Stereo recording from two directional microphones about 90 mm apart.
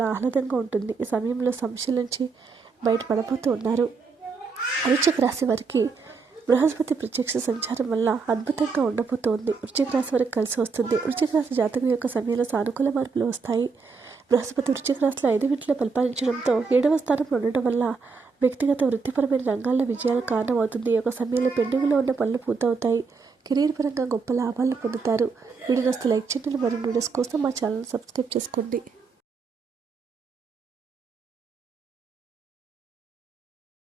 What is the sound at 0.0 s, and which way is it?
Speech, 25° right (ahead or behind).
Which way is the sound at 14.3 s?
30° right (ahead or behind).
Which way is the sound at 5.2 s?
30° right (ahead or behind).